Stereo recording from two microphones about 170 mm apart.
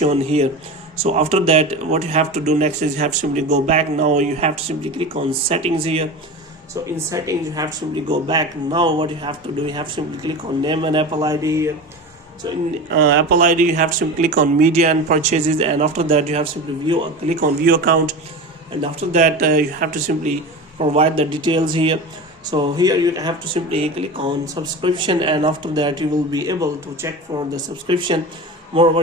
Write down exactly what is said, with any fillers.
shown here. So after that, what you have to do next is you have to simply go back. Now you have to simply click on settings here. So in settings you have to simply go back. Now what you have to do, you have to simply click on name and Apple I D here. So in uh, Apple I D you have to simply click on media and purchases, and after that you have to simply view uh, click on view account, and after that uh, you have to simply provide the details here. So here you have to simply click on subscription, and after that you will be able to check for the subscription. Moreover,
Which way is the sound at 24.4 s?
20° right (ahead or behind).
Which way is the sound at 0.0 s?
35° right (ahead or behind).